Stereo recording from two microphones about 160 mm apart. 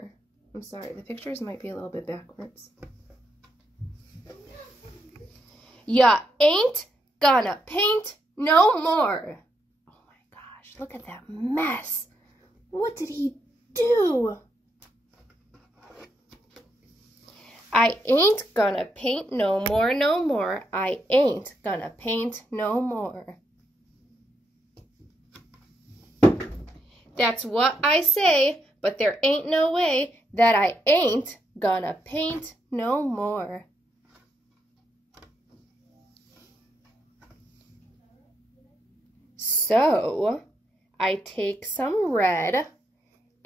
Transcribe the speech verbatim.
I'm sorry, the pictures might be a little bit backwards. Ya ain't gonna paint no more. Oh my gosh, look at that mess. What did he do? I ain't gonna paint no more, no more. I ain't gonna paint no more. That's what I say, but there ain't no way that I ain't gonna paint no more. So, I take some red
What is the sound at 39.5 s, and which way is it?
A woman's voice, 5° left (ahead or behind).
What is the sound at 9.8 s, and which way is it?
Whispering, 15° left (ahead or behind).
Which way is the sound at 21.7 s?
10° left (ahead or behind).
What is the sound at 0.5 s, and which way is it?
Speech, 20° left (ahead or behind).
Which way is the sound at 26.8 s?
Centre (ahead or behind).